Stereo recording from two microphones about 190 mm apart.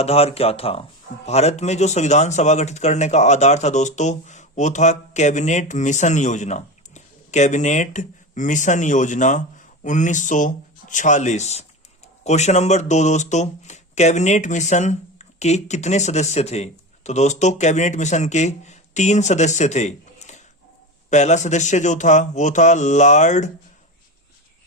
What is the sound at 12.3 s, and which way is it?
Speech, 35° left (ahead or behind).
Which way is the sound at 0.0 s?
30° left (ahead or behind).